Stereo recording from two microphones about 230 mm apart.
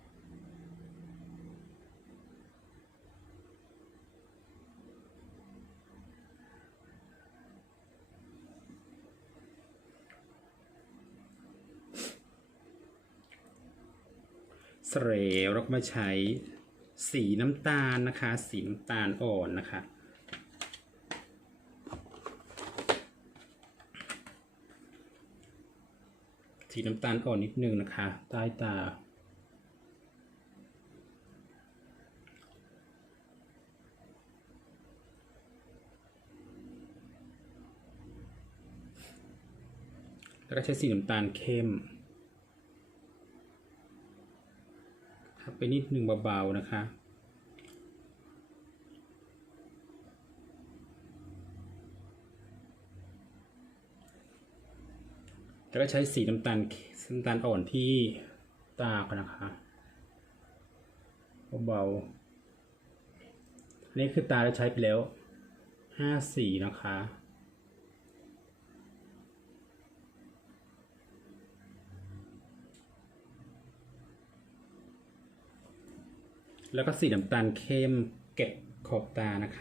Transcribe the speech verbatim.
เสร็จเราก็มาใช้สีน้ำตาลนะคะสีน้ำตาลอ่อนนะคะสีน้ำตาลอ่อนนิดนึงนะคะใต้ตาแล้วก็ใช้สีน้ำตาลเข้มทับไปนิดนึงเบาๆนะคะแล้วก็ใช้สีน้ำตาลน้ำตาลอ่อนที่ตากันนะคะเบาๆนี่คือตาเราใช้ไปแล้วห้าสีนะคะแล้วก็สีน้ำตาลเข้มเก็บขอบตานะคะ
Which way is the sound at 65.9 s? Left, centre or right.
Centre.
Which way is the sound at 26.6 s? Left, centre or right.
Centre.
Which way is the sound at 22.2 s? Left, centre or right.
Centre.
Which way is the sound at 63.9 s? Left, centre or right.
Centre.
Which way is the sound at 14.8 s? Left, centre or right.
Centre.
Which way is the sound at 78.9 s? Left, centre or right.
Centre.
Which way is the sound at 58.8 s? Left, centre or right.
Centre.